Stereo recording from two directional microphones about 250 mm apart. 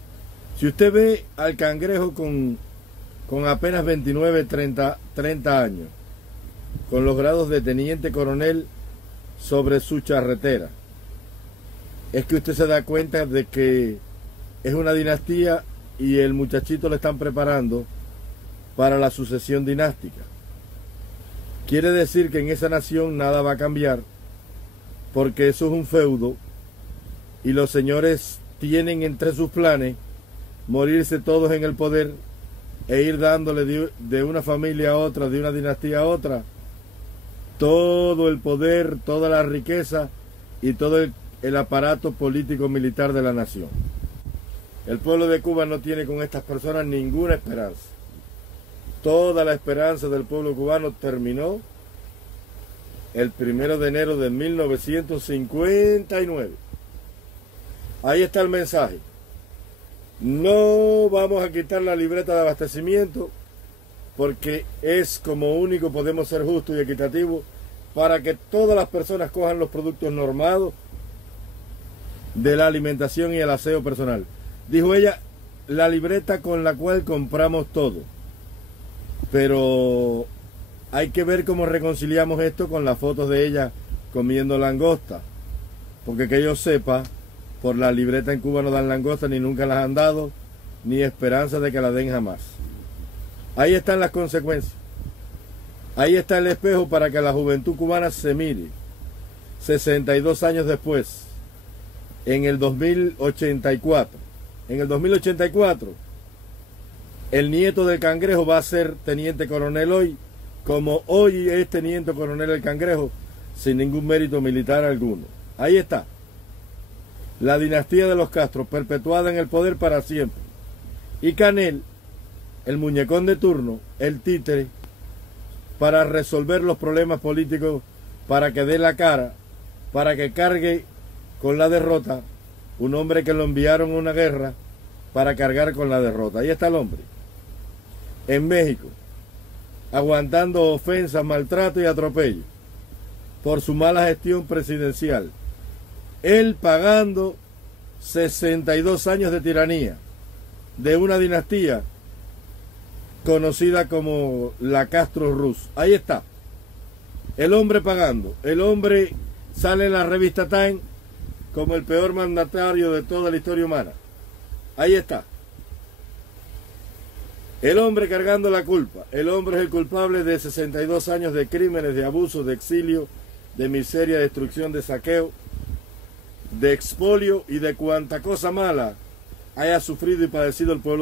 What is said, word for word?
Si usted ve al cangrejo con, con apenas veintinueve, treinta, treinta años, con los grados de teniente coronel sobre su charretera, es que usted se da cuenta de que es una dinastía y el muchachito le están preparando para la sucesión dinástica. Quiere decir que en esa nación nada va a cambiar, porque eso es un feudo y los señores tienen entre sus planes morirse todos en el poder e ir dándole de, de una familia a otra, de una dinastía a otra, todo el poder, toda la riqueza y todo el, el aparato político-militar de la nación. El pueblo de Cuba no tiene con estas personas ninguna esperanza. Toda la esperanza del pueblo cubano terminó el primero de enero de mil novecientos cincuenta y nueve. Ahí está el mensaje. No vamos a quitar la libreta de abastecimiento porque es como único podemos ser justos y equitativos para que todas las personas cojan los productos normados de la alimentación y el aseo personal. Dijo ella, la libreta con la cual compramos todo. Pero hay que ver cómo reconciliamos esto con las fotos de ella comiendo langosta. Porque que yo sepa, por la libreta en Cuba no dan langosta, ni nunca las han dado, ni esperanza de que la den jamás. Ahí están las consecuencias. Ahí está el espejo para que la juventud cubana se mire. sesenta y dos años después, en el dos mil ochenta y cuatro. En el dos mil ochenta y cuatro, el nieto del cangrejo va a ser teniente coronel hoy, como hoy es teniente coronel el cangrejo, sin ningún mérito militar alguno. Ahí está. La dinastía de los Castro, perpetuada en el poder para siempre. Y Canel, el muñecón de turno, el títere, para resolver los problemas políticos, para que dé la cara, para que cargue con la derrota, un hombre que lo enviaron a una guerra para cargar con la derrota. Ahí está el hombre. En México, aguantando ofensas, maltrato y atropello por su mala gestión presidencial. Él pagando sesenta y dos años de tiranía de una dinastía conocida como la Castro Rus. Ahí está. El hombre pagando. El hombre sale en la revista Time como el peor mandatario de toda la historia humana. Ahí está. El hombre cargando la culpa. El hombre es el culpable de sesenta y dos años de crímenes, de abuso, de exilio, de miseria, de destrucción, de saqueo, de expolio y de cuanta cosa mala haya sufrido y padecido el pueblo.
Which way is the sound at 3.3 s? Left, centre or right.
Centre.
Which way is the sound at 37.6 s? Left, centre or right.
Centre.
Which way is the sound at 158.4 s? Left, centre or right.
Centre.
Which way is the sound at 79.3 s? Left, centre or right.
Centre.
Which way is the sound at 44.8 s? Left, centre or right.
Centre.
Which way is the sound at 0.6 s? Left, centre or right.
Centre.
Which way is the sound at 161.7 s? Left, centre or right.
Centre.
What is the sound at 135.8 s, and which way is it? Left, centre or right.
Speech, centre.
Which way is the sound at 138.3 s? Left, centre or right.
Centre.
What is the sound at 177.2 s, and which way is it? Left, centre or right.
Speech, centre.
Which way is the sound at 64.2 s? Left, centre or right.
Centre.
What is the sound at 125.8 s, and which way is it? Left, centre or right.
Speech, centre.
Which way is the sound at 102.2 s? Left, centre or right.
Centre.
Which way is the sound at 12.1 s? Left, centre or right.
Centre.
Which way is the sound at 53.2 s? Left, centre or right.
Centre.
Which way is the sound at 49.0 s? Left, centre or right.
Centre.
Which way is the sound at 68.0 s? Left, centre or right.
Centre.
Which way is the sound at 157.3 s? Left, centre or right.
Centre.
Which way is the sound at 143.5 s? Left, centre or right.
Centre.